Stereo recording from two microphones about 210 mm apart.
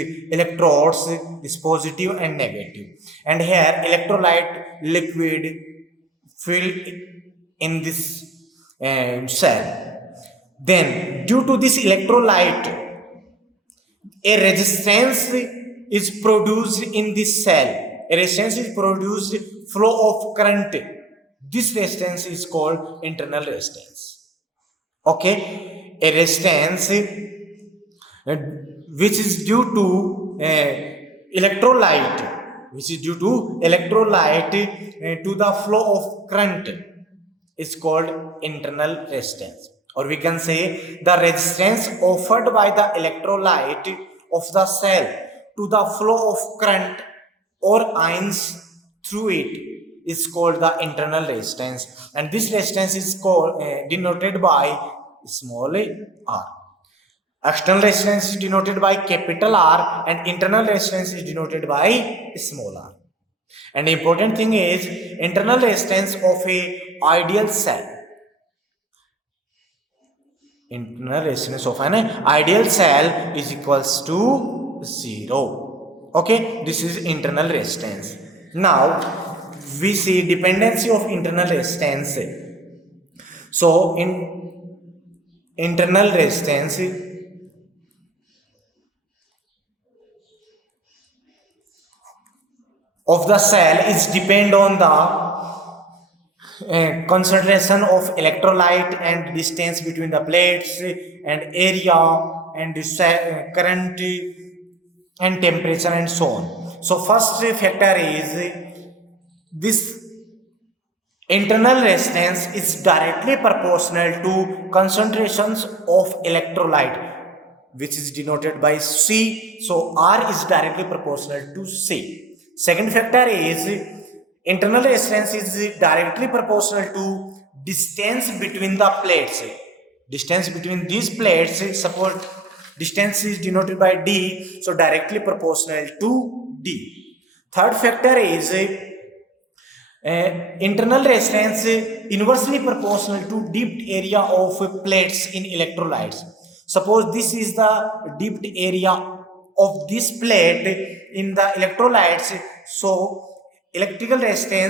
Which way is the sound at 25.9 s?
30° right (ahead or behind).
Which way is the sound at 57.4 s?
30° right (ahead or behind).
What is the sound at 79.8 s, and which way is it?
A man's voice, 30° right (ahead or behind).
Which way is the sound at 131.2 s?
30° right (ahead or behind).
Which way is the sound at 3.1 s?
30° right (ahead or behind).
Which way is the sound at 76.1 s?
25° right (ahead or behind).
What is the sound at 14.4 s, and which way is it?
A man's voice, 30° right (ahead or behind).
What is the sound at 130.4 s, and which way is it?
Music, centre (ahead or behind).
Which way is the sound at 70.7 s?
30° right (ahead or behind).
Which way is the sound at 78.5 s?
35° right (ahead or behind).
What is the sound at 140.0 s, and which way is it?
A woman's voice, 30° right (ahead or behind).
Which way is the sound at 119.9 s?
30° right (ahead or behind).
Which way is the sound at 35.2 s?
35° right (ahead or behind).